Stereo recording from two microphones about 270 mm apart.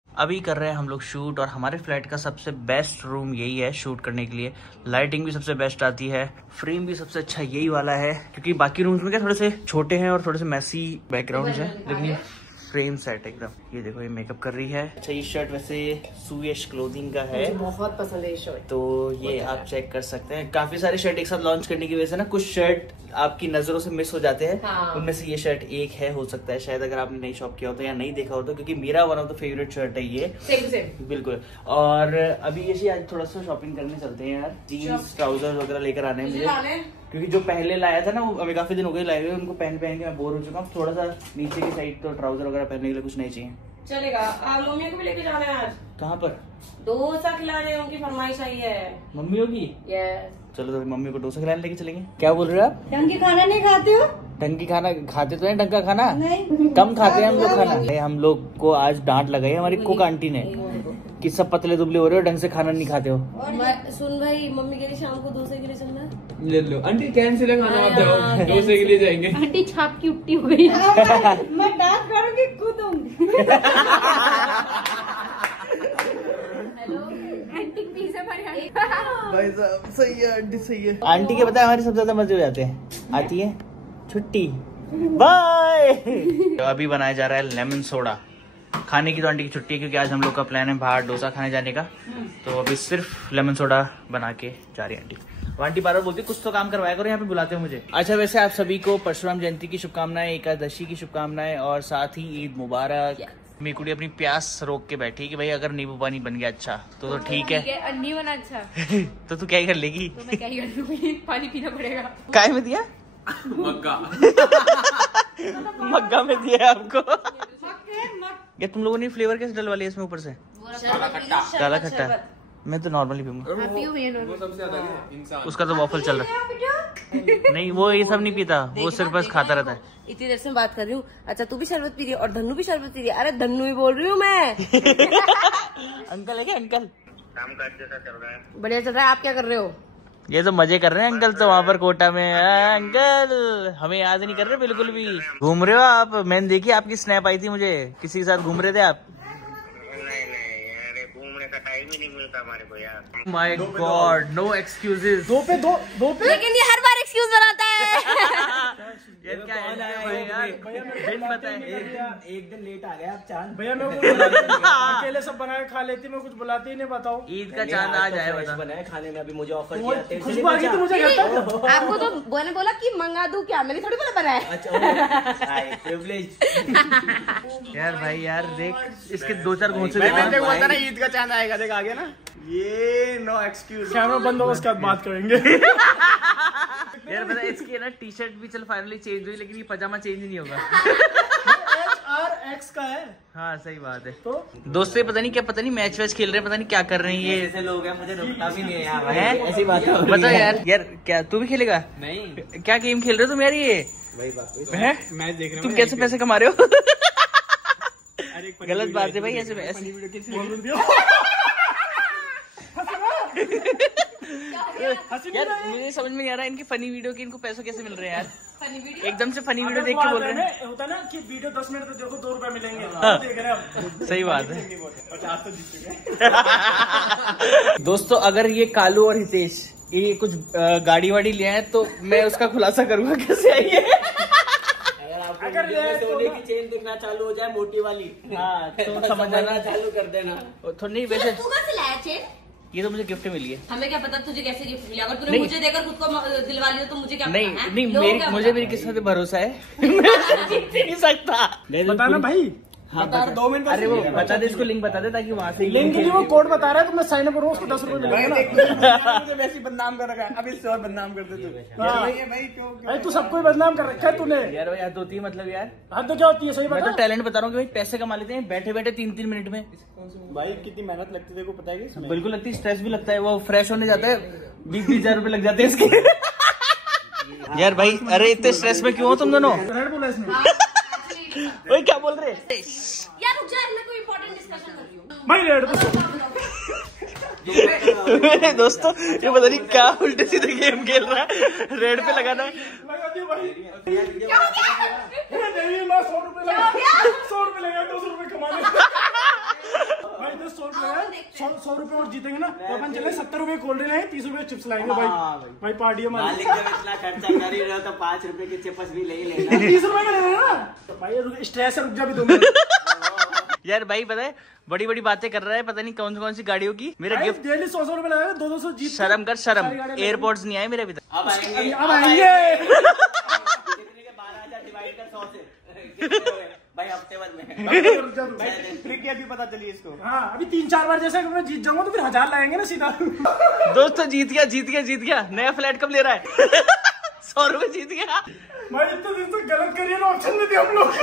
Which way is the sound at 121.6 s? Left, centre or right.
Centre.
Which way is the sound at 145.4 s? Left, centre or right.
Centre.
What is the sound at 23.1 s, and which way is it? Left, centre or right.
Speech, centre.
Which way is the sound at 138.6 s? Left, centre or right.
Centre.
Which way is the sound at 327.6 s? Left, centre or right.
Centre.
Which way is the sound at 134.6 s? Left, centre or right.
Left.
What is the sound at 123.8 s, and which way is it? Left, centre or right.
A woman's voice, right.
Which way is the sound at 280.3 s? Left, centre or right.
Centre.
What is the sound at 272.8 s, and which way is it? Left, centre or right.
A man's voice, centre.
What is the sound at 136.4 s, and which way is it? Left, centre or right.
A man's voice, left.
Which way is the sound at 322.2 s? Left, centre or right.
Centre.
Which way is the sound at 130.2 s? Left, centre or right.
Left.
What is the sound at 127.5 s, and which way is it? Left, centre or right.
A man's voice, centre.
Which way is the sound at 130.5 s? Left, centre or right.
Centre.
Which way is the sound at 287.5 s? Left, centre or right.
Centre.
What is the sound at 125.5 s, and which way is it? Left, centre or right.
A man's voice, centre.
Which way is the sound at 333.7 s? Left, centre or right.
Centre.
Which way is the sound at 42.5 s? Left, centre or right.
Centre.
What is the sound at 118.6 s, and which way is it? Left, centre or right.
A man's voice, centre.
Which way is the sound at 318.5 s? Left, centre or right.
Centre.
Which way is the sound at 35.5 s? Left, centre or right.
Centre.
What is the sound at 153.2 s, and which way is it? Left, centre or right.
Speech, centre.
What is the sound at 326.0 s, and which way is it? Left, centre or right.
Speech, centre.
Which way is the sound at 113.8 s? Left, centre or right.
Centre.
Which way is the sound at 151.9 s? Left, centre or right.
Centre.